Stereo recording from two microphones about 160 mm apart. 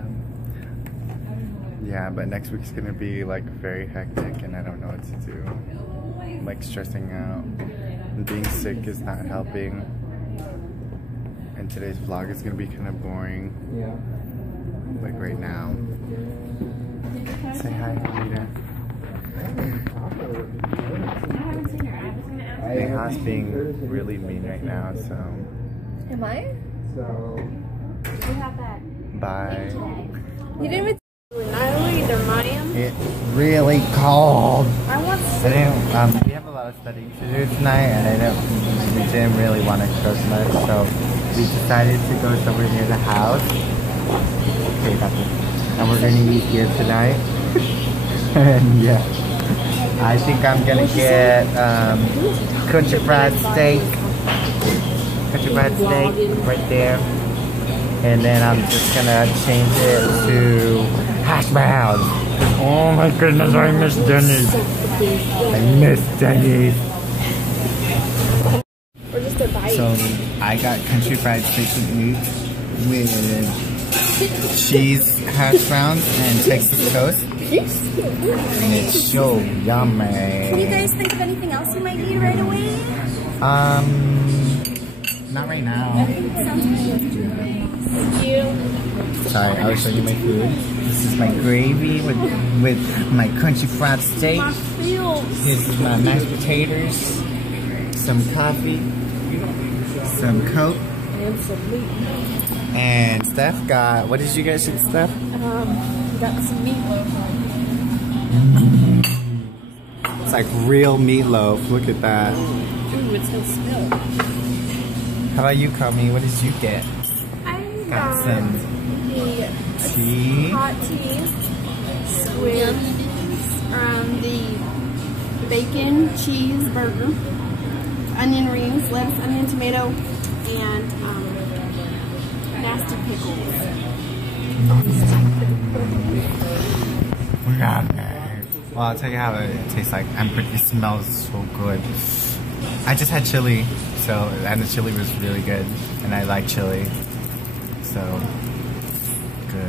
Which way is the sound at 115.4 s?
60° right (ahead or behind).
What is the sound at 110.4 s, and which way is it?
Speech, 55° right (ahead or behind).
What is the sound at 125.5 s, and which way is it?
A woman's voice, 45° left (ahead or behind).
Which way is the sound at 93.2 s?
20° left (ahead or behind).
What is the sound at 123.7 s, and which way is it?
Child singing, 40° left (ahead or behind).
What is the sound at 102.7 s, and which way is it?
Speech, 55° right (ahead or behind).